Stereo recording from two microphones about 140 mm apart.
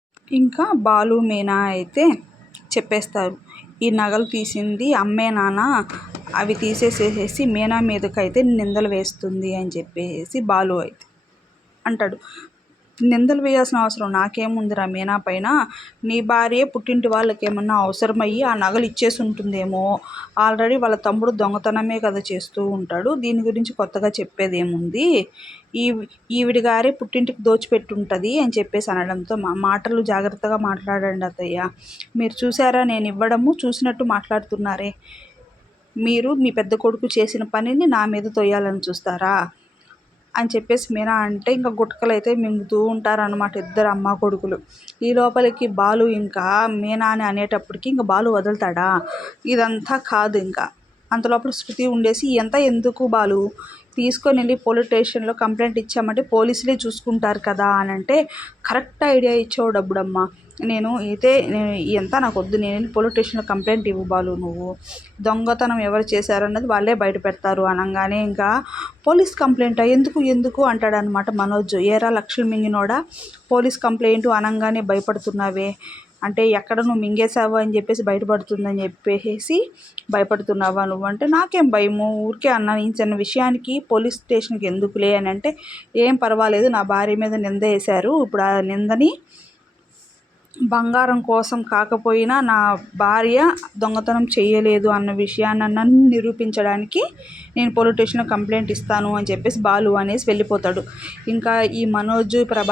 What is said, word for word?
ఇంకా బాలు మీనా అయితే చెప్పేస్తారు, ఈ నగలు తీసింది అమ్మే నాన్న, అవి తీసేసేసి మీనా మీదకైతే నిందలు వేస్తుంది అని చెప్పేసి బాలు అయితే అంటాడు. నిందలు వేయాల్సిన అవసరం నాకేముందిరా మీనా పైన, నీ భార్య పుట్టింటి వాళ్ళకి ఏమన్నా అవసరమయ్యి ఆ నగలు ఇచ్చేసి ఉంటుందేమో, ఆల్రెడీ వాళ్ళ తమ్ముడు దొంగతనమే కదా చేస్తూ ఉంటాడు, దీని గురించి కొత్తగా చెప్పేది ఏముంది, ఈ ఈవిడి గారే పుట్టింటికి దోచిపెట్టుంటుంది అని చెప్పేసి అనడంతో, మా మాటలు జాగ్రత్తగా మాట్లాడండి అత్తయ్య, మీరు చూసారా నేను ఇవ్వడము, చూసినట్టు మాట్లాడుతున్నారే, మీరు మీ పెద్ద కొడుకు చేసిన పనిని నా మీద తోయాలని చూస్తారా అని చెప్పేసి మీనా అంటే ఇంకా గుట్టకలు అయితే మింగుతూ ఉంటారన్నమాట ఇద్దరు అమ్మ కొడుకులు. ఈ లోపలికి బాలు ఇంకా మీనా అని అనేటప్పటికి ఇంకా బాలు వదులుతాడా, ఇదంతా కాదు ఇంకా అంతలోపల శృతి ఉండేసి, ఎంత ఎందుకు బాలు, తీసుకొని వెళ్ళి పోలీస్ స్టేషన్లో కంప్లైంట్ ఇచ్చామంటే పోలీసులే చూసుకుంటారు కదా అని అంటే, కరెక్ట్ ఐడియా ఇచ్చావు డబ్బుడమ్మా, నేను అయితే నేను ఎంత నాకు వద్దు, నేను వెళ్ళి పోలీస్ స్టేషన్లో కంప్లైంట్ ఇవ్వు బాలు, నువ్వు దొంగతనం ఎవరు చేశారన్నది వాళ్ళే బయట పెడతారు అనగానే ఇంకా పోలీస్ కంప్లైంటా ఎందుకు ఎందుకు అంటాడనమాట మనోజ్. ఏరా లక్షలు మింగినోడా, పోలీస్ కంప్లైంట్ అనగానే భయపడుతున్నావే, అంటే ఎక్కడ నువ్వు మింగేసావు అని చెప్పేసి బయటపడుతుందని చెప్పేసి భయపడుతున్నావా నువ్వు అంటే, నాకేం భయము, ఊరికే అన్నా, ఈ చిన్న విషయానికి పోలీస్ స్టేషన్కి ఎందుకులే అని అంటే, ఏం పర్వాలేదు, నా భార్య మీద నింద వేశారు, ఇప్పుడు ఆ నిందని బంగారం కోసం కాకపోయినా నా భార్య దొంగతనం చేయలేదు అన్న విషయాన్ని నన్ను నిరూపించడానికి నేను పోలీస్ స్టేషన్లో కంప్లైంట్ ఇస్తాను అని చెప్పేసి బాలు అనేసి వెళ్ళిపోతాడు. ఇంకా ఈ మనోజ్ ప్రభా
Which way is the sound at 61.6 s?
10° right (ahead or behind).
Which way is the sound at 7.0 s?
10° right (ahead or behind).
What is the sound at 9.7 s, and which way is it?
Speech, centre (ahead or behind).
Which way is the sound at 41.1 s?
5° right (ahead or behind).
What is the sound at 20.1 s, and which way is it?
Speech, 5° right (ahead or behind).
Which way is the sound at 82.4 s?
10° right (ahead or behind).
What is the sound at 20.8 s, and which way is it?
Speech, 5° right (ahead or behind).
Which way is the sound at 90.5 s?
10° right (ahead or behind).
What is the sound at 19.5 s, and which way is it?
Speech, 35° left (ahead or behind).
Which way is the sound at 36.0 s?
5° right (ahead or behind).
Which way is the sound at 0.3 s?
5° right (ahead or behind).